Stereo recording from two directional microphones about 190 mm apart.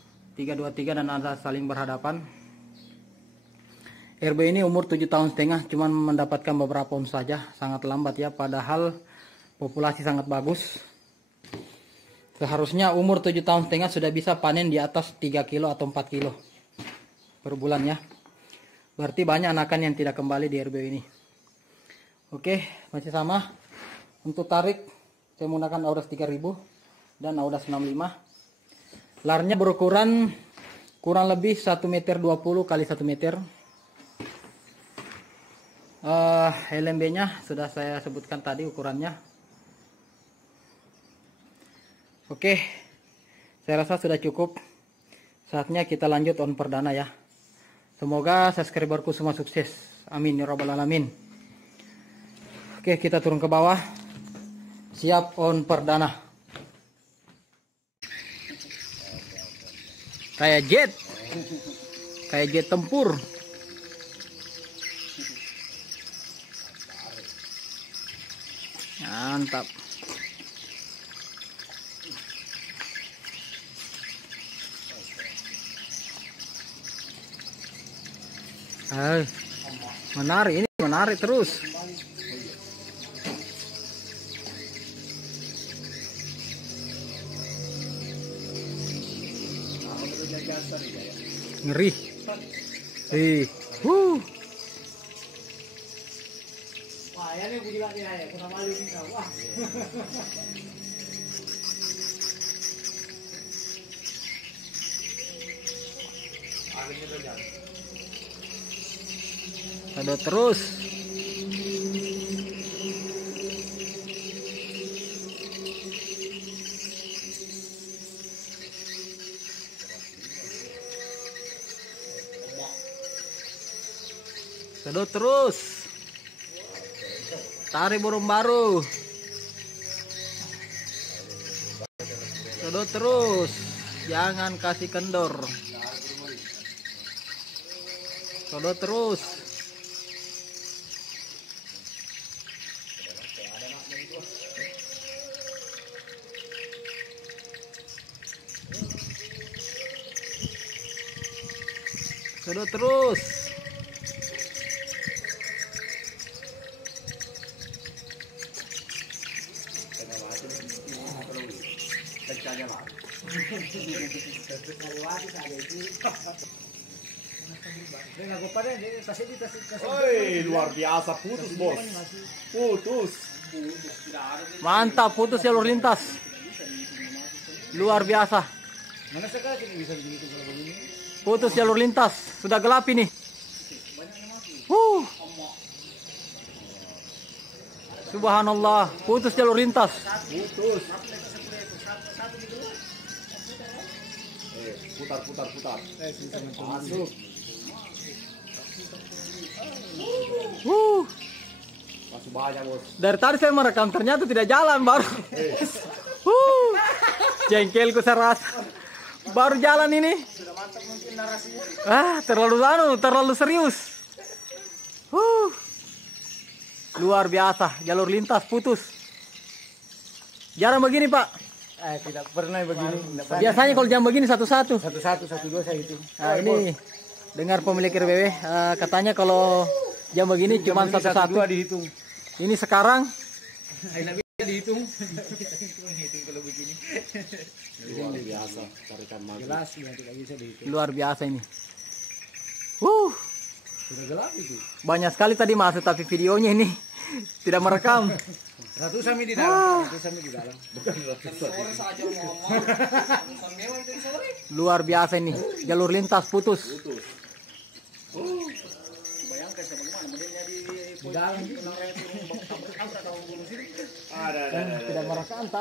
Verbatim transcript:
tiga dua tiga dan ada saling berhadapan. R B ini umur tujuh tahun setengah, cuman mendapatkan beberapa on saja, sangat lambat ya, padahal populasi sangat bagus. Seharusnya umur tujuh tahun setengah sudah bisa panen di atas tiga kilo atau empat kilo per bulan ya. Berarti banyak anakan yang tidak kembali di R B ini. Oke, masih sama. Untuk tarik saya menggunakan Audax tiga ribu dan Audax enam puluh lima. Larnya berukuran kurang lebih satu meter dua puluh kali satu meter. Uh, L M B nya sudah saya sebutkan tadi ukurannya. Oke, saya rasa sudah cukup. Saatnya kita lanjut on perdana ya. Semoga subscriberku semua sukses, amin ya rabbal alamin. Oke, kita turun ke bawah, siap on perdana. Kayak jet, kayak jet tempur. Mantap. Eh, menarik ini, menarik terus. Ngeri. Eh, huh. Wah, ya nih budilah dia ya, kuna malu ni kau. Wah. Akhirnya terjadi. Ada terus. Sedot terus. Tarik burung baru. Sedot terus. Jangan kasih kendor. Sedot terus. Sedot terus. Oi, luar biasa, putus bos. Putus. Mantap, putus jalur lintas. Luar biasa. Mana sekali bisa begitu kalau begini? Putus jalur lintas, sudah gelap ini. Uh. Subhanallah, putus jalur lintas. Putus. Eh, putar, putar, putar. Masuk. Uh. Masih banyak bos. Dari tadi saya merekam ternyata tidak jalan baru. Eh. Uh. Jengkelku serasa. Baru jalan ini. Sudah mantap mungkin narasinya. Ah, terlalu anu, terlalu serius. Uh. Luar biasa, jalur lintas putus. Jarang begini, Pak. Eh, tidak pernah begini. Tidak Biasanya kalau jam begini satu-satu. Satu-satu, satu-dua saya itu. Nah, ini dengar pemilik R B W uh, katanya kalau jam begini cuma satu-satu dihitung. Ini sekarang tidak bisa dihitung. Dihitung kalau begini. Luar biasa, tarikan maghrib. Jelas ya, tidak bisa dihitung. Luar biasa ini. Uh. Sudah gelap itu. Banyak sekali tadi masuk tapi videonya ini tidak merekam. Ratusan di dalam, ratusan di dalam. Bukan ratusan. Luar biasa ini, jalur lintas putus. Putus. Oh. Bayangkan bagaimana modelnya di dalam. Ada, ada, ada. Tidak merekam.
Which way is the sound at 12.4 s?
20° right (ahead or behind).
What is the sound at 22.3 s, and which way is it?
Speech, 5° right (ahead or behind).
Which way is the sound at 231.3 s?
5° right (ahead or behind).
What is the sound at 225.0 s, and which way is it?
A man's voice, 5° left (ahead or behind).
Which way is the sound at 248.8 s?
65° left (ahead or behind).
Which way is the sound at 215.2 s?
10° right (ahead or behind).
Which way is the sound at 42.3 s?
Centre (ahead or behind).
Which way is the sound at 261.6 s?
45° left (ahead or behind).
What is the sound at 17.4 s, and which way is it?
Speech, 15° right (ahead or behind).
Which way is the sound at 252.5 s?
50° left (ahead or behind).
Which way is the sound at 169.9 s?
35° right (ahead or behind).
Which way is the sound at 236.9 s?
60° left (ahead or behind).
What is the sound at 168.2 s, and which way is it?
Speech, 60° left (ahead or behind).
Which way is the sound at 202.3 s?
40° right (ahead or behind).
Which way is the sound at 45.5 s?
10° right (ahead or behind).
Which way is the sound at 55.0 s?
20° right (ahead or behind).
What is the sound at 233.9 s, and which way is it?
Speech, 60° left (ahead or behind).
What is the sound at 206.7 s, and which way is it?
Laughter, 60° left (ahead or behind).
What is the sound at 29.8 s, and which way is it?
Speech, 15° right (ahead or behind).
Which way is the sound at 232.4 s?
15° right (ahead or behind).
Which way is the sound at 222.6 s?
10° left (ahead or behind).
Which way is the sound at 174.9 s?
10° right (ahead or behind).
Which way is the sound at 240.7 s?
15° right (ahead or behind).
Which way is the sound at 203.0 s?
5° left (ahead or behind).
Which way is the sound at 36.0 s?
20° right (ahead or behind).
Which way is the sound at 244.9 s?
15° right (ahead or behind).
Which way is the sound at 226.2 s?
15° right (ahead or behind).